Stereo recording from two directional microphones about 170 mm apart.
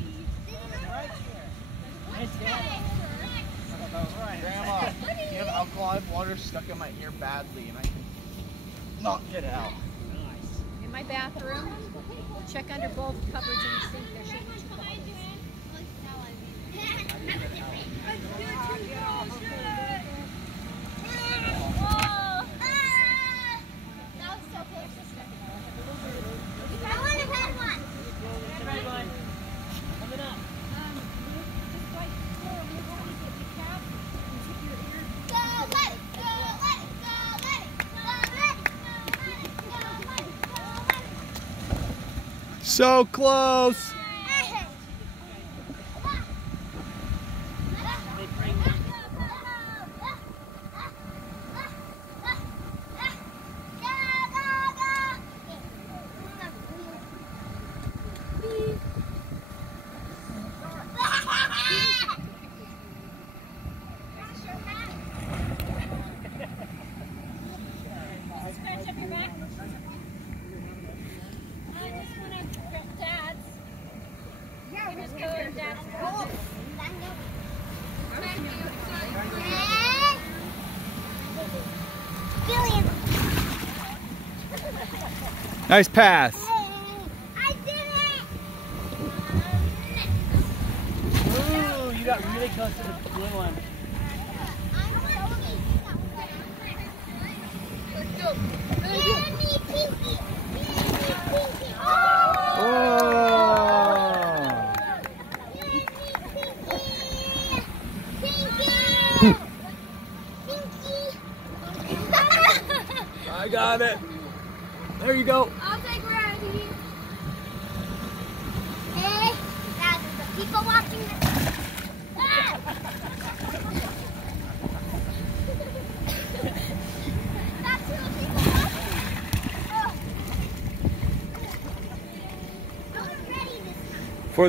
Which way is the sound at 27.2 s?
10° left (ahead or behind).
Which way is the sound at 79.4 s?
Centre (ahead or behind).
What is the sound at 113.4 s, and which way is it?
Speech, 30° right (ahead or behind).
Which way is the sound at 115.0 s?
20° right (ahead or behind).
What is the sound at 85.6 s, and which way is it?
Music, centre (ahead or behind).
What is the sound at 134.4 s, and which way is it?
Vehicle, 15° right (ahead or behind).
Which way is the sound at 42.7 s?
5° left (ahead or behind).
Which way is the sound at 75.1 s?
Centre (ahead or behind).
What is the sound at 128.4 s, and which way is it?
Splash, 5° left (ahead or behind).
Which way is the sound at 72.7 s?
25° left (ahead or behind).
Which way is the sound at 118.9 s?
15° left (ahead or behind).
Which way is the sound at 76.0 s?
10° left (ahead or behind).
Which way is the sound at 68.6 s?
35° left (ahead or behind).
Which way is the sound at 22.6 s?
45° left (ahead or behind).